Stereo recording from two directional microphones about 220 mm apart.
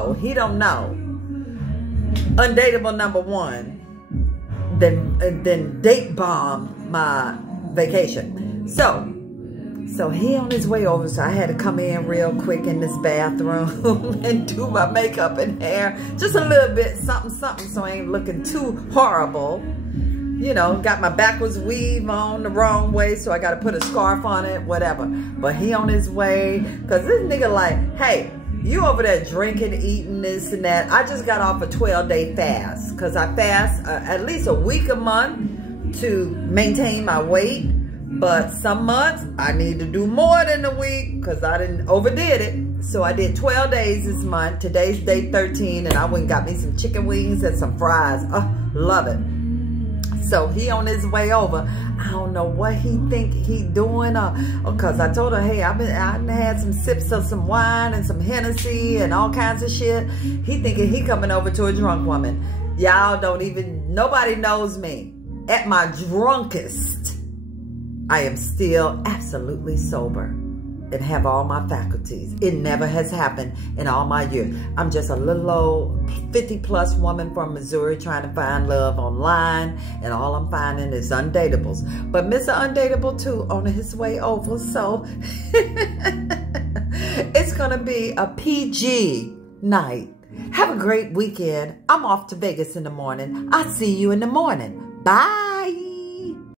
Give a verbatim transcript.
He don't know. Undateable number one. Then, then date bomb my vacation. So, so he on his way over. So I had to come in real quick in this bathroom and do my makeup and hair. Just a little bit, something, something. So I ain't looking too horrible. You know, got my backwards weave on the wrong way, so I got to put a scarf on it, whatever. But he on his way, because this nigga like, hey, you over there drinking, eating this and that. I just got off a twelve day fast, because I fast uh, at least a week a month to maintain my weight. But some months, I need to do more than a week, because I didn't overdid it. So I did twelve days this month. Today's day thirteen, and I went and got me some chicken wings and some fries. Oh, love it. So he on his way over. I don't know what he think he doing. Uh, Cause I told her, hey, I've been, I had some sips of some wine and some Hennessy and all kinds of shit. He thinking he coming over to a drunk woman. Y'all don't even, nobody knows me. At my drunkest, I am still absolutely sober and have all my faculties. It never has happened in all my years. I'm just a little old fifty plus woman from Missouri trying to find love online, and all I'm finding is undateables. But Mister Undateable too on his way over, so it's gonna be a P G night. Have a great weekend. I'm off to Vegas in the morning. I'll see you in the morning. Bye.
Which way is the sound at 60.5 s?
10° left (ahead or behind).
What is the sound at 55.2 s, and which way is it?
Speech, 15° left (ahead or behind).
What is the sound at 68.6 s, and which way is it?
Speech, 10° left (ahead or behind).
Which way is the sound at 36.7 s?
10° left (ahead or behind).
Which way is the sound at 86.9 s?
10° left (ahead or behind).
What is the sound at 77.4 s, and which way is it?
Speech, 15° left (ahead or behind).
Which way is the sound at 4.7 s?
10° left (ahead or behind).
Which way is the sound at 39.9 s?
15° left (ahead or behind).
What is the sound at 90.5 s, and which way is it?
A woman's voice, 10° left (ahead or behind).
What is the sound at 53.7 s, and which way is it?
Speech, 10° left (ahead or behind).